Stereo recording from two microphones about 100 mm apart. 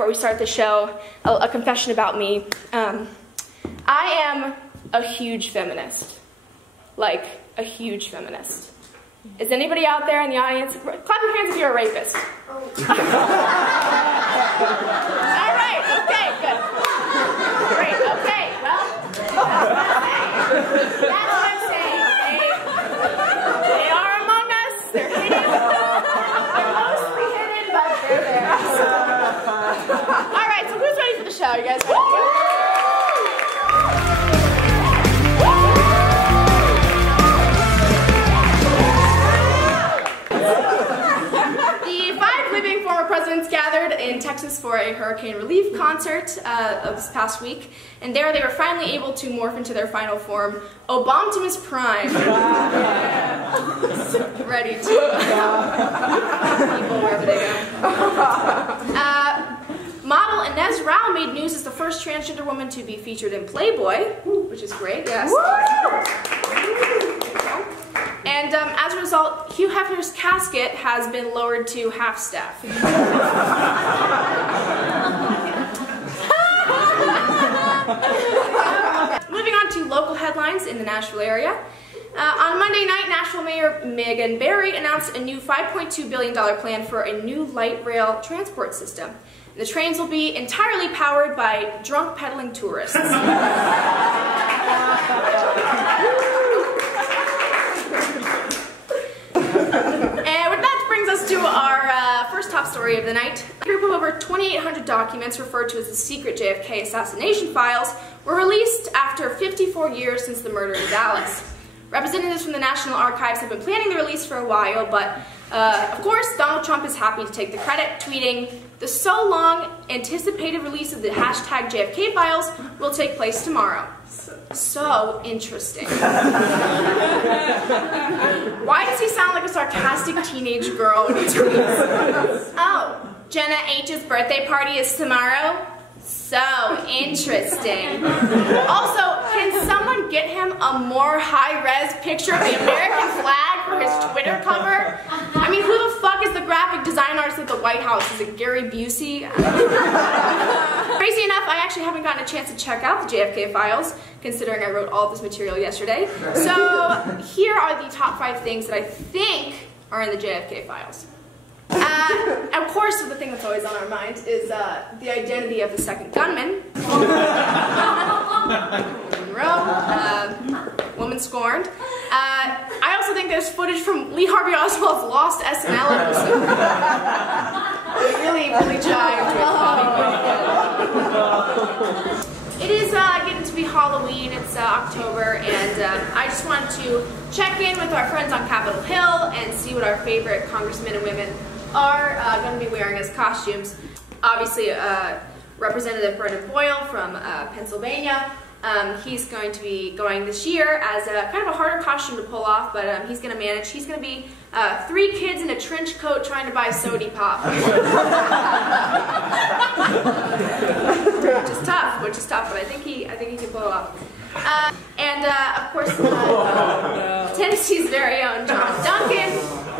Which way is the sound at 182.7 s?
5° right (ahead or behind).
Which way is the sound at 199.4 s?
5° right (ahead or behind).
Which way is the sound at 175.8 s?
Centre (ahead or behind).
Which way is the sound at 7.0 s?
15° right (ahead or behind).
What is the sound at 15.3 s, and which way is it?
Chatter, centre (ahead or behind).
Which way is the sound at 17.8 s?
10° right (ahead or behind).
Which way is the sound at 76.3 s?
55° left (ahead or behind).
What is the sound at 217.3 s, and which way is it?
A woman's voice, 5° right (ahead or behind).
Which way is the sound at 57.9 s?
5° right (ahead or behind).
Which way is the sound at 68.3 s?
5° right (ahead or behind).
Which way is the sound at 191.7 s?
5° right (ahead or behind).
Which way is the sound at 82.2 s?
5° right (ahead or behind).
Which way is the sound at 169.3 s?
5° right (ahead or behind).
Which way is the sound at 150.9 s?
Centre (ahead or behind).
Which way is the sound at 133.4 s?
Centre (ahead or behind).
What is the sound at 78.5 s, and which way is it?
Chuckle, 5° right (ahead or behind).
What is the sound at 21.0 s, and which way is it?
Chatter, 50° right (ahead or behind).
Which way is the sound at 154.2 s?
Centre (ahead or behind).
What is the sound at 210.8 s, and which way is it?
A woman's voice, 10° right (ahead or behind).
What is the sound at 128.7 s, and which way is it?
A woman's voice, centre (ahead or behind).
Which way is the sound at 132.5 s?
5° right (ahead or behind).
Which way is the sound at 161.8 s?
5° right (ahead or behind).